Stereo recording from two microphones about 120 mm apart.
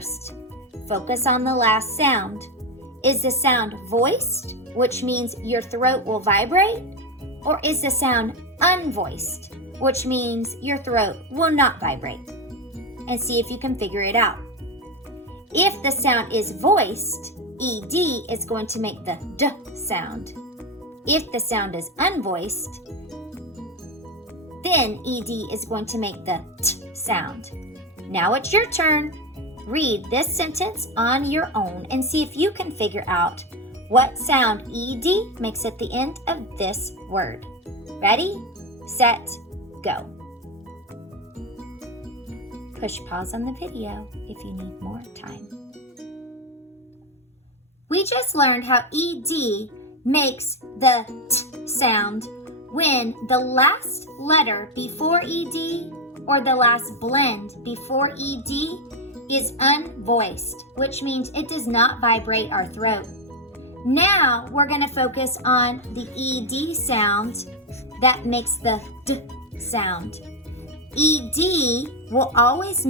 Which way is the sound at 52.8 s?
60° left (ahead or behind).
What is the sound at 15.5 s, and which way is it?
Speech, 20° left (ahead or behind).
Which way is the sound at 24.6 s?
20° left (ahead or behind).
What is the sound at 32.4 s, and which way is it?
A child's voice, 20° left (ahead or behind).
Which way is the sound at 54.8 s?
60° left (ahead or behind).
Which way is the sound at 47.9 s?
60° left (ahead or behind).